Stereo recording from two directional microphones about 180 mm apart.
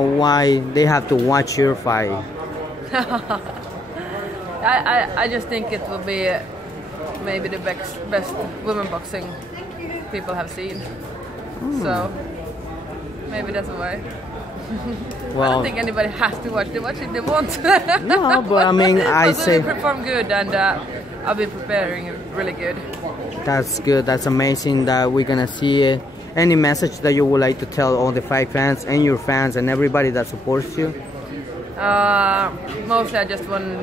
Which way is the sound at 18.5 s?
20° left (ahead or behind).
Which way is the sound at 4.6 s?
5° right (ahead or behind).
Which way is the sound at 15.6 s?
5° right (ahead or behind).